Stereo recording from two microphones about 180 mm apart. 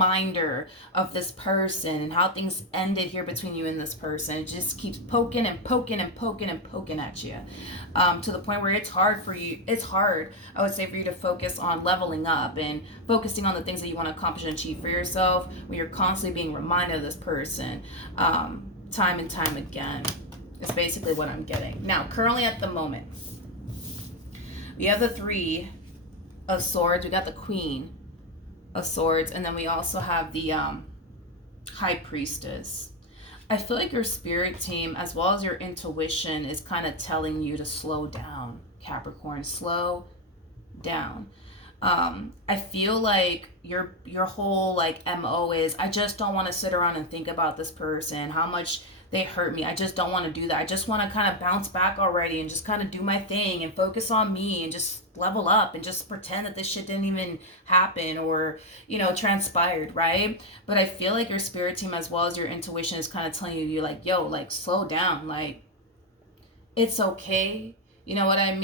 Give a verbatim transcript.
reminder of this person and how things ended here between you and this person. It just keeps poking and poking and poking and poking at you, um, to the point where it's hard for you. It's hard, I would say, for you to focus on leveling up and focusing on the things that you want to accomplish and achieve for yourself when you're constantly being reminded of this person, um, time and time again. It's basically what I'm getting. Now, currently at the moment, we have the Three of Swords. We got the Queen of Swords, and then we also have the um, High Priestess. I feel like your spirit team, as well as your intuition, is kind of telling you to slow down, Capricorn. Slow down. Um, I feel like your your whole like M O is, I just don't want to sit around and think about this person, how much they hurt me. I just don't want to do that. I just want to kind of bounce back already and just kind of do my thing and focus on me and just level up and just pretend that this shit didn't even happen or, you know, transpired, right? But I feel like your spirit team, as well as your intuition, is kind of telling you, you're like, yo, like, slow down. Like, it's okay. You know what I mean?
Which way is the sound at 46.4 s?
35° left (ahead or behind).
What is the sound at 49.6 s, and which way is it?
Speech, 35° left (ahead or behind).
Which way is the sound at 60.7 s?
30° left (ahead or behind).